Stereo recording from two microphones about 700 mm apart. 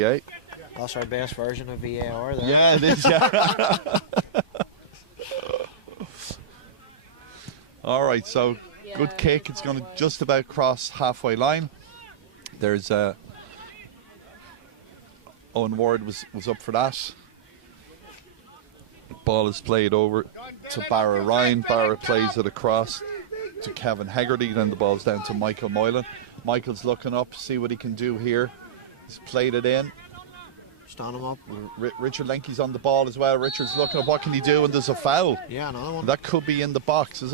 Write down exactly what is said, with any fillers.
Okay. That's our best version of V A R there. Yeah, it is. Yeah. All right, so good kick. It's going to just about cross halfway line. There's uh, Owen Ward was, was up for that. Ball is played over to Barra Ryan. Barra plays it across to Kevin Hegarty. Then the ball's down to Michael Moylan. Michael's looking up, see what he can do here. He's played it in. Stand him up. R Richard Lenke's on the ball as well. Richard's looking up, what can he do? And there's a foul. Yeah, another one. That could be in the box, isn't it?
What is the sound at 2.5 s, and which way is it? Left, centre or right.
Speech, right.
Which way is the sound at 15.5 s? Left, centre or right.
Right.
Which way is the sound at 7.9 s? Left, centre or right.
Right.